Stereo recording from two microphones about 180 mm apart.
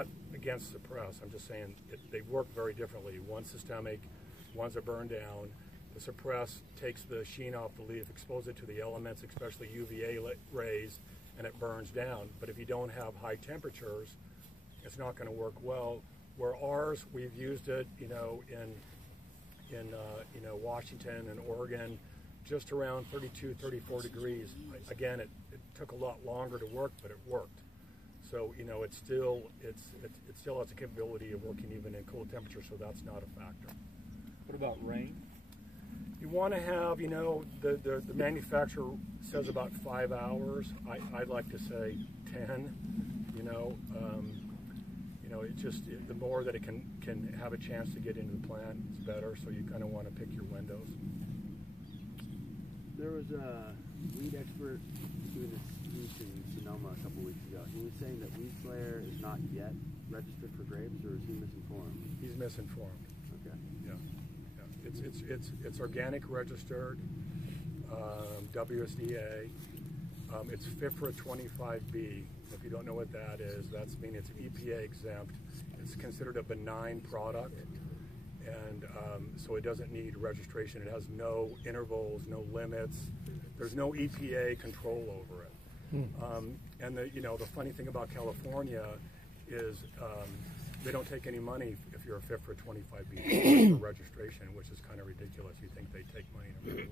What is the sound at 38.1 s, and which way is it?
Speech, 10° left (ahead or behind).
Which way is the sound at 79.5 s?
Centre (ahead or behind).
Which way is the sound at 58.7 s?
10° right (ahead or behind).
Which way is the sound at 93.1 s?
45° right (ahead or behind).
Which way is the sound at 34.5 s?
55° right (ahead or behind).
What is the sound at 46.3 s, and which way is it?
Speech, centre (ahead or behind).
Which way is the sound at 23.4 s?
5° left (ahead or behind).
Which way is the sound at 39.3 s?
5° right (ahead or behind).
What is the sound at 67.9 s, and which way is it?
Speech, 5° right (ahead or behind).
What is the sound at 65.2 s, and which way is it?
Speech, 5° left (ahead or behind).